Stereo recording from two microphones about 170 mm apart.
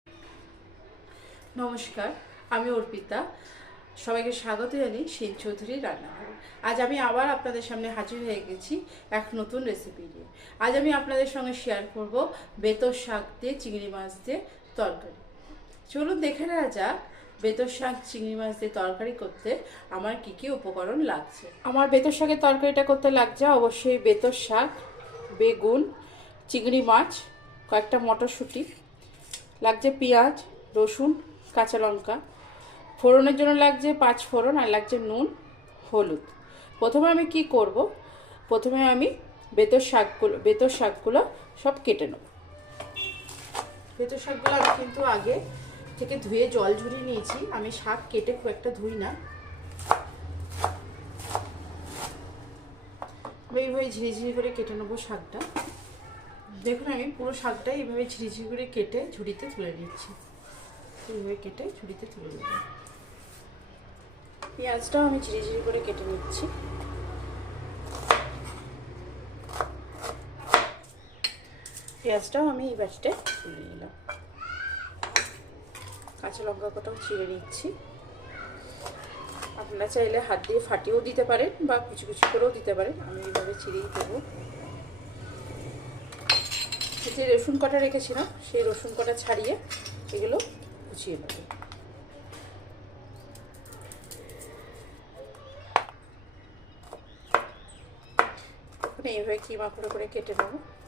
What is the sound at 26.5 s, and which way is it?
A woman's voice, 30° left (ahead or behind).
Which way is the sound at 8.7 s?
Centre (ahead or behind).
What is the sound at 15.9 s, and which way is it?
Speech, centre (ahead or behind).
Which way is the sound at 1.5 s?
Centre (ahead or behind).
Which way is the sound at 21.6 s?
30° left (ahead or behind).